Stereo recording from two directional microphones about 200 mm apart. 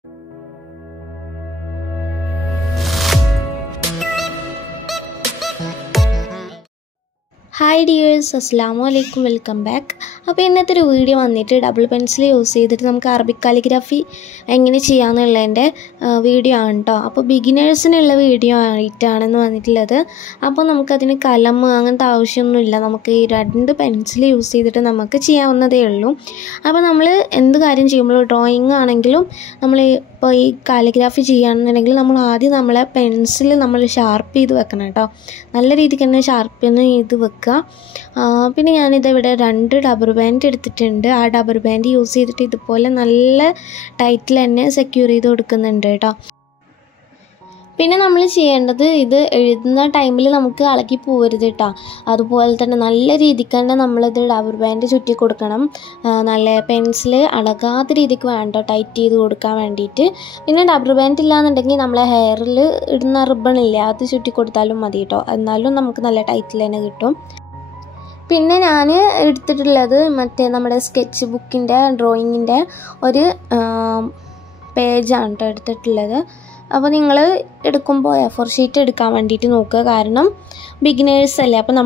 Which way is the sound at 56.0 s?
30° left (ahead or behind).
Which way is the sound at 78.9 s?
30° left (ahead or behind).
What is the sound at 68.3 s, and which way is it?
A woman's voice, 15° left (ahead or behind).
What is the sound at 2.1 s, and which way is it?
Music, 5° right (ahead or behind).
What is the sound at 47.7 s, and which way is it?
A woman's voice, 30° left (ahead or behind).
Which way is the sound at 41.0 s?
40° left (ahead or behind).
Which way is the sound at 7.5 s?
35° left (ahead or behind).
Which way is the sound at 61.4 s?
20° left (ahead or behind).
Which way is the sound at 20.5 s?
35° left (ahead or behind).